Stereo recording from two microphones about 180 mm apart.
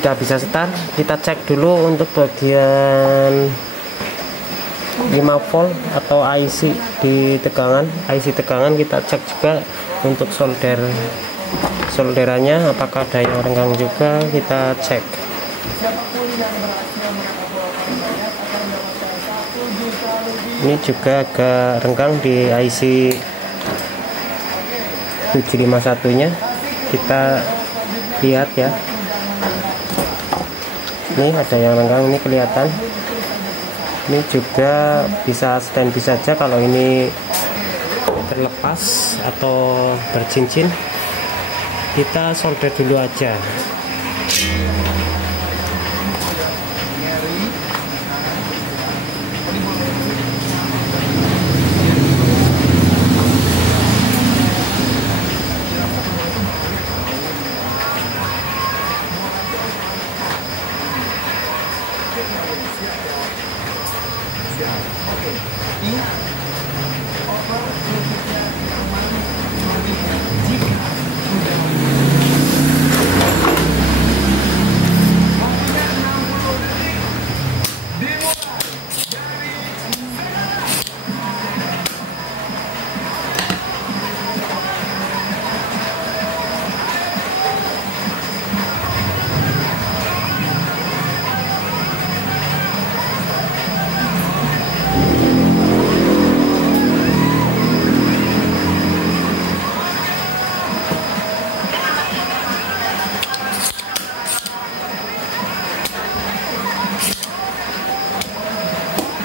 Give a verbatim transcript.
Sudah bisa start, kita cek dulu untuk bagian lima volt atau I C di tegangan. I C tegangan kita cek juga untuk solder solderannya apakah ada yang renggang juga, kita cek. Ini juga agak renggang di I C tujuh lima satu nya, kita lihat ya. Ini ada yang renggang, ini kelihatan. Ini juga bisa standby saja kalau ini terlepas atau bercincin. Kita solder dulu aja.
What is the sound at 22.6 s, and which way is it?
Speech, centre (ahead or behind).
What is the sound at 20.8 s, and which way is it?
Speech, centre (ahead or behind).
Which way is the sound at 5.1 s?
20° left (ahead or behind).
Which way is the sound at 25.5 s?
10° left (ahead or behind).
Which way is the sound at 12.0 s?
Centre (ahead or behind).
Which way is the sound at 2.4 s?
15° left (ahead or behind).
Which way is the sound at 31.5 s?
20° left (ahead or behind).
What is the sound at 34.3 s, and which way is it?
Speech, 15° left (ahead or behind).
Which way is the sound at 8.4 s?
Centre (ahead or behind).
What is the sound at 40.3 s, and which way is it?
Speech, 45° left (ahead or behind).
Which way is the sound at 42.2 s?
45° left (ahead or behind).